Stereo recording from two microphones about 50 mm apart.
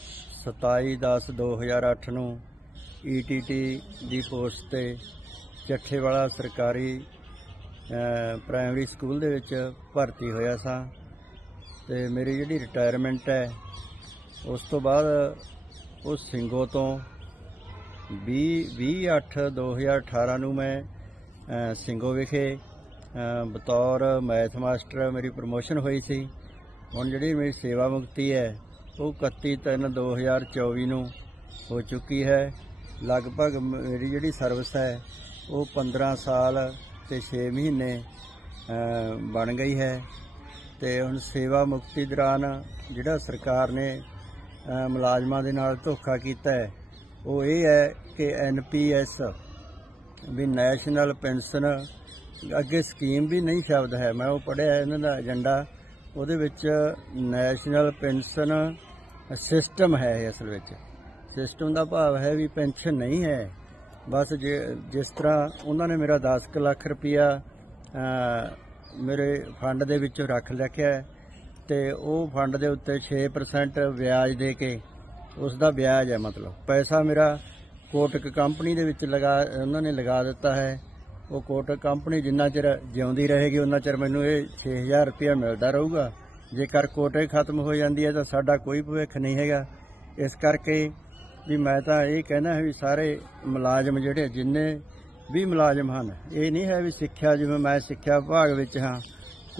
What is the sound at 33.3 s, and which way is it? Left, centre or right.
A man's voice, right.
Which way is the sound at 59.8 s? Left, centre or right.
Right.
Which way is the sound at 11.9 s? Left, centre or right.
Right.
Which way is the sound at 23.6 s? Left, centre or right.
Right.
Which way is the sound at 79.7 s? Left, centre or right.
Right.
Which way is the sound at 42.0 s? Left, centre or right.
Right.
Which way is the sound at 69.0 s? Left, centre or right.
Right.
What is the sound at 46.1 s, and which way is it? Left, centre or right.
Speech, right.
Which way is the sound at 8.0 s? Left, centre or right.
Right.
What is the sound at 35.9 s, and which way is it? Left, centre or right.
A man's voice, right.